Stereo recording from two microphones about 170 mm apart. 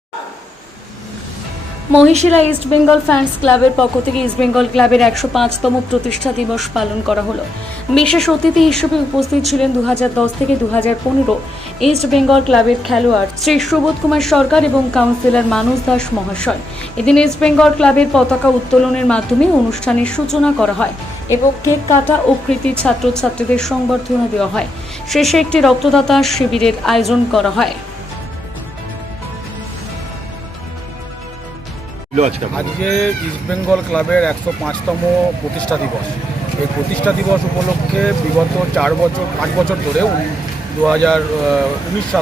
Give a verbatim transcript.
Mohishila east Bengal fans ক্লাবের পক্ষ থেকে ইস্ট বেঙ্গল ক্লাবের একশো পাঁচতম প্রতিষ্ঠা দিবস পালন করা হলো। বিশেষ অতিথি হিসেবে উপস্থিত ছিলেন দু হাজার দশ থেকে দু হাজার পনেরো ইস্ট বেঙ্গল ক্লাবের খেলোয়াড় শ্রী সুবোধ কুমার সরকার এবং কাউন্সিলর মানুষ দাস মহাশয়। এদিন ইস্ট বেঙ্গল ক্লাবের পতাকা উত্তোলনের মাধ্যমে অনুষ্ঠানের সূচনা করা হয় এবং কেক কাটা ও কৃতি ছাত্রছাত্রীদের সংবর্ধনা দেওয়া হয়। শেষে একটি রক্তদাতা শিবিরের আয়োজন করা হয়। আজকে ইস্ট বেঙ্গল ক্লাবের একশো পাঁচতম প্রতিষ্ঠা দিবস। এই প্রতিষ্ঠা দিবস উপলক্ষে বিগত চার বছর পাঁচ বছর ধরে দু হাজার উনিশ সাল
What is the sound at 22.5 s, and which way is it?
A woman's voice, 5° left (ahead or behind).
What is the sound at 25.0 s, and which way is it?
A woman's voice, centre (ahead or behind).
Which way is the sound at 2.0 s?
40° right (ahead or behind).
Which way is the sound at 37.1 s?
10° left (ahead or behind).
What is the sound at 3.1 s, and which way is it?
A woman's voice, 10° left (ahead or behind).